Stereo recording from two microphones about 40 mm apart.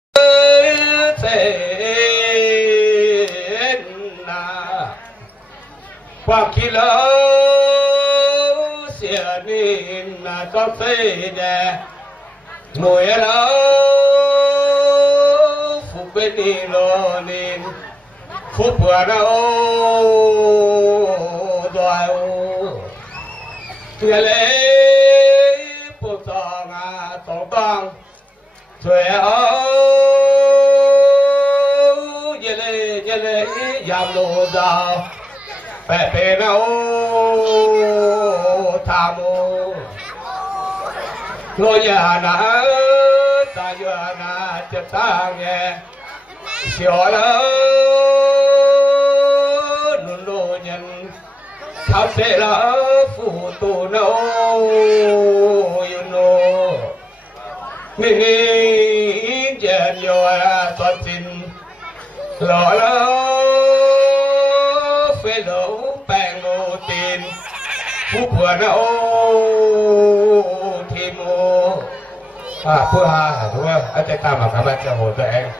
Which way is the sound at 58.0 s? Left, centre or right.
Left.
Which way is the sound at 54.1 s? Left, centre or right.
Right.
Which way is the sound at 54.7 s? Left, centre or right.
Right.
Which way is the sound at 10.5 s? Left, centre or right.
Left.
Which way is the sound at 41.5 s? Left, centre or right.
Left.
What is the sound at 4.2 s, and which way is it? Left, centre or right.
Carnatic music, left.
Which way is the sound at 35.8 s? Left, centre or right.
Left.